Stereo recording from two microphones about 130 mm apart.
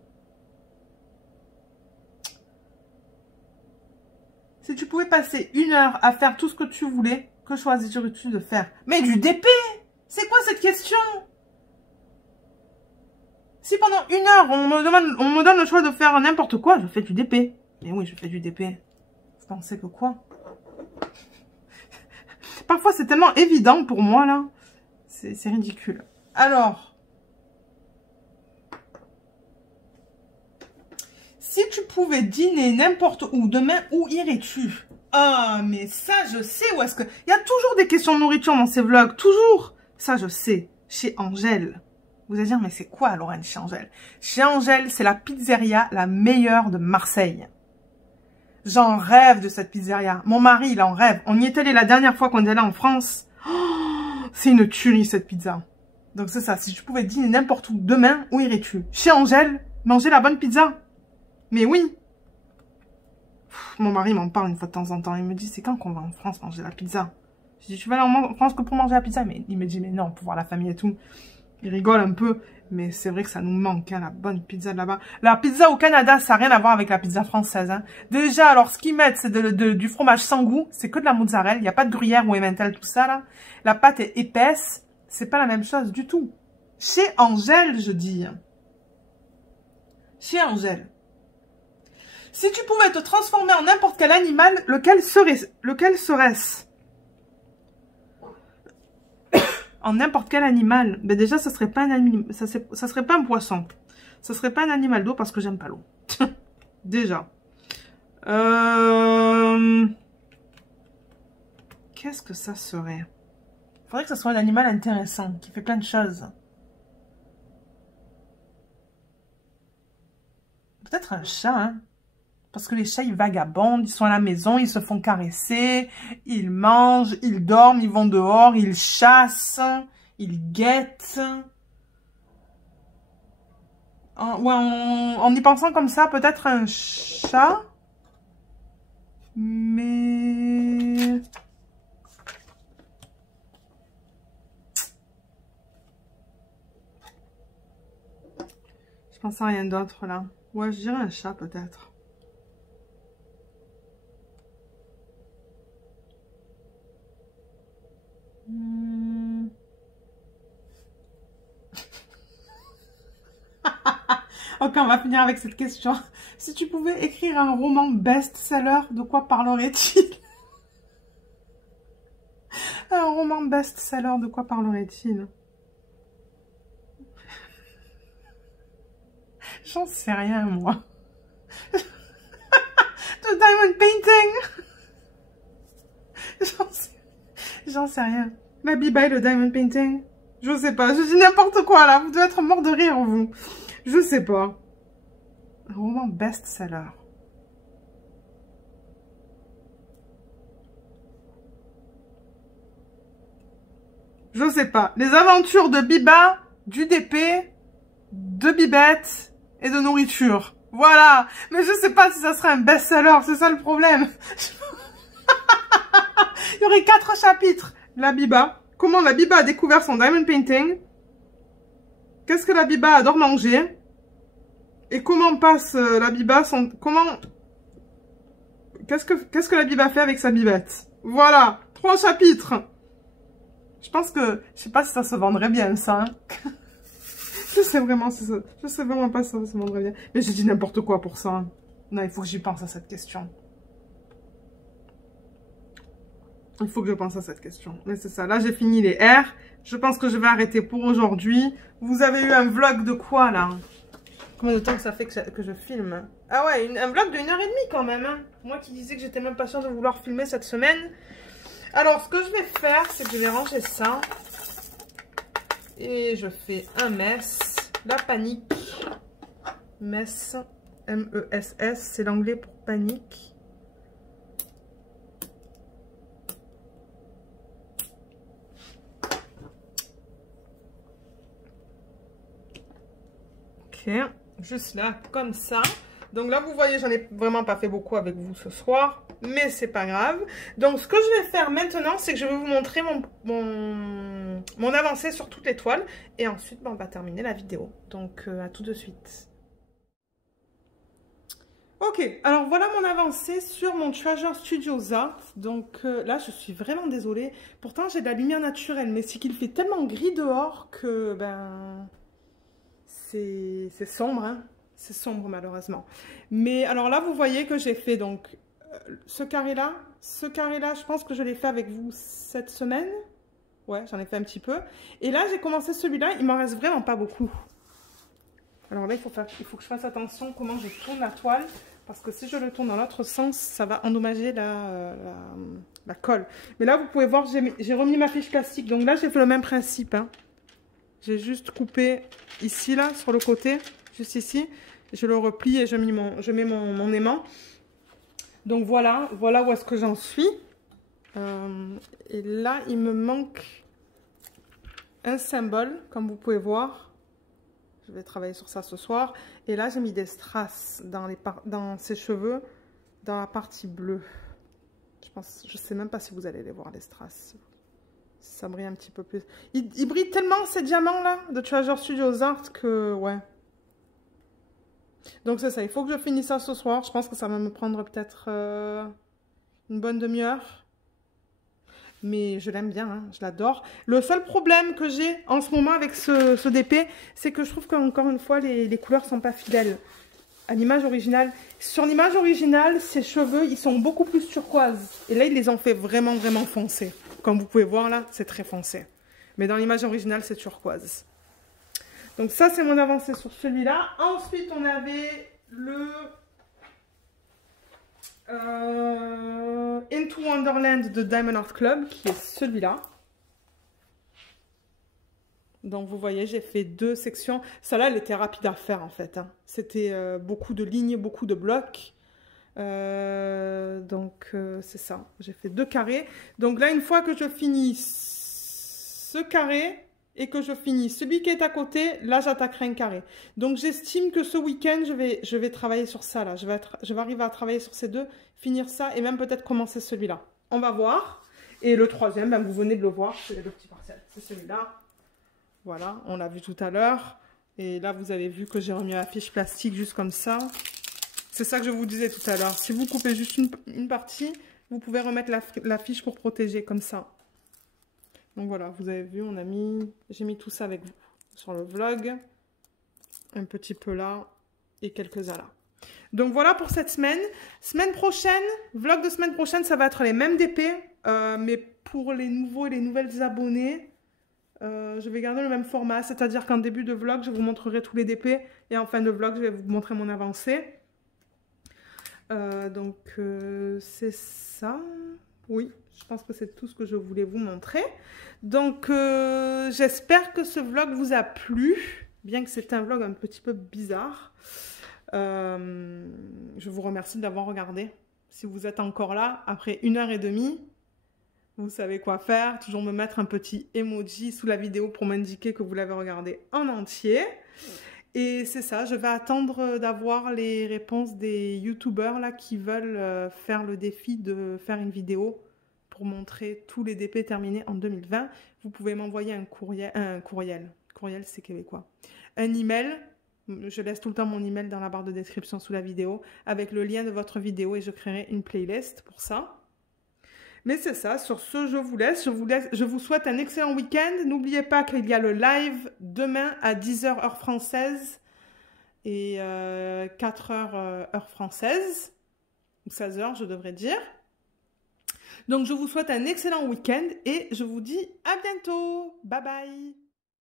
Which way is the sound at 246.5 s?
10° left (ahead or behind).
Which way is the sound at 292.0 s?
Centre (ahead or behind).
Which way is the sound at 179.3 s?
10° left (ahead or behind).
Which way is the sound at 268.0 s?
45° left (ahead or behind).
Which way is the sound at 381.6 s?
50° left (ahead or behind).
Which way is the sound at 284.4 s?
30° left (ahead or behind).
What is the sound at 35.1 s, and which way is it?
A woman's voice, 65° left (ahead or behind).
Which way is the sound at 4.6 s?
30° left (ahead or behind).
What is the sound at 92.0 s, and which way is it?
Speech, 45° left (ahead or behind).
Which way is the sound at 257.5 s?
45° left (ahead or behind).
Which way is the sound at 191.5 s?
20° left (ahead or behind).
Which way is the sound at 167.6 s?
45° left (ahead or behind).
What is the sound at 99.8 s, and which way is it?
Speech, 5° left (ahead or behind).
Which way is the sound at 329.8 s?
85° left.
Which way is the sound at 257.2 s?
30° left (ahead or behind).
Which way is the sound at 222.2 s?
15° left (ahead or behind).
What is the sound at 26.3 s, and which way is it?
Speech, 30° left (ahead or behind).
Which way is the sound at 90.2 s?
40° left (ahead or behind).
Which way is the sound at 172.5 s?
35° left (ahead or behind).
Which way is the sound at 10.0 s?
35° left (ahead or behind).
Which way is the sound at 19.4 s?
30° left (ahead or behind).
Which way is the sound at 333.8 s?
90° left.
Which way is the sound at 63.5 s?
5° left (ahead or behind).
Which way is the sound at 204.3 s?
15° left (ahead or behind).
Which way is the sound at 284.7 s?
50° left (ahead or behind).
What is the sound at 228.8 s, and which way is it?
Speech, 15° left (ahead or behind).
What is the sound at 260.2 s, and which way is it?
Speech, centre (ahead or behind).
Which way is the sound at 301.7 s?
80° left.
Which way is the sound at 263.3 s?
40° left (ahead or behind).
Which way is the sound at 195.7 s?
20° left (ahead or behind).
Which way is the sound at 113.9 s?
25° left (ahead or behind).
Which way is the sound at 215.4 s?
30° left (ahead or behind).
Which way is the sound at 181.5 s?
30° left (ahead or behind).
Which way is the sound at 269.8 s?
35° left (ahead or behind).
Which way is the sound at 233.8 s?
15° left (ahead or behind).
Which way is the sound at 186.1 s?
25° left (ahead or behind).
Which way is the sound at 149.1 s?
15° left (ahead or behind).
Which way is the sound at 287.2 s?
Centre (ahead or behind).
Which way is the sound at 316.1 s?
80° left.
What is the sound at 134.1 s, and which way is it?
Speech, 45° left (ahead or behind).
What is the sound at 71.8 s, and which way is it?
Speech, 10° left (ahead or behind).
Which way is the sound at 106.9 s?
10° left (ahead or behind).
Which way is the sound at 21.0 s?
20° left (ahead or behind).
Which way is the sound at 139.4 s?
15° left (ahead or behind).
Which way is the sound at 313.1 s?
25° left (ahead or behind).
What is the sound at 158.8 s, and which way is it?
Music, 55° left (ahead or behind).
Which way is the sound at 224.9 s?
15° left (ahead or behind).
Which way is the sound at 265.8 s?
40° left (ahead or behind).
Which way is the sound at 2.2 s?
30° left (ahead or behind).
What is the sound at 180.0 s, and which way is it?
A woman's voice, 10° left (ahead or behind).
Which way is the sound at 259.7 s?
10° left (ahead or behind).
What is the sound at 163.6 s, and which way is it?
Speech, 40° left (ahead or behind).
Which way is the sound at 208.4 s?
10° left (ahead or behind).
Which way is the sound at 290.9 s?
15° right (ahead or behind).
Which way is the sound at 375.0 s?
35° left (ahead or behind).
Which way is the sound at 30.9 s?
40° left (ahead or behind).